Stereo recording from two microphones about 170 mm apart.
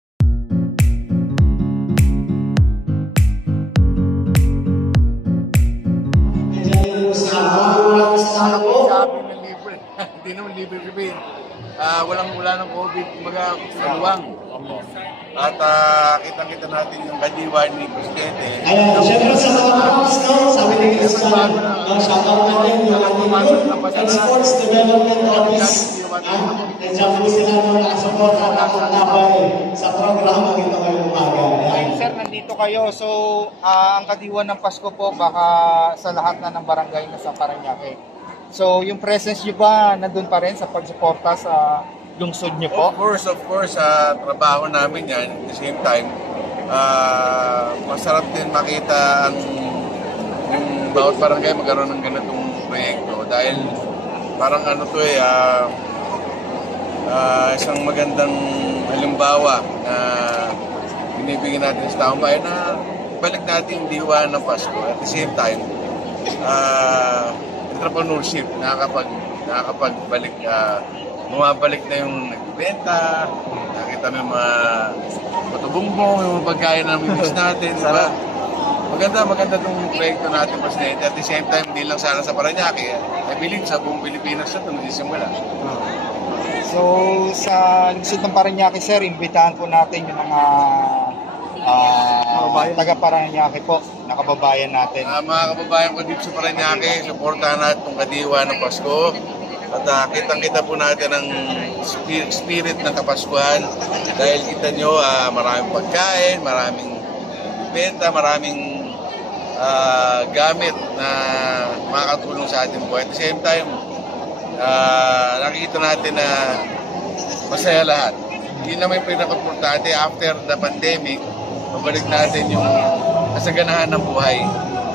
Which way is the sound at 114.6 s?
Centre (ahead or behind).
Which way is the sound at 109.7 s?
Centre (ahead or behind).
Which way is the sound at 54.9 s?
35° right (ahead or behind).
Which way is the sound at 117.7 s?
Centre (ahead or behind).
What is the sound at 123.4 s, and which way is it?
Speech, centre (ahead or behind).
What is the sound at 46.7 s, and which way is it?
A man's voice, 30° right (ahead or behind).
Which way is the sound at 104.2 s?
5° right (ahead or behind).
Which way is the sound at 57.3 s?
40° right (ahead or behind).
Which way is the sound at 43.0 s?
30° right (ahead or behind).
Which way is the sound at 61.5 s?
30° right (ahead or behind).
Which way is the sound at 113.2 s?
5° left (ahead or behind).